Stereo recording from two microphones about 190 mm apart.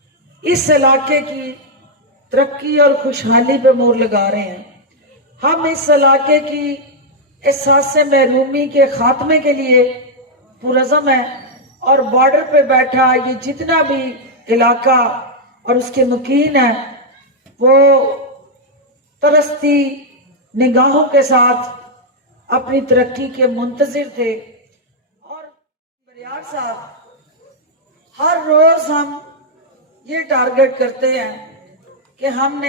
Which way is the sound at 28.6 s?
65° right (ahead or behind).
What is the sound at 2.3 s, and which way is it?
A woman's voice, 55° right (ahead or behind).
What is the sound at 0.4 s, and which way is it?
A woman's voice, 60° right (ahead or behind).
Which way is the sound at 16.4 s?
60° right (ahead or behind).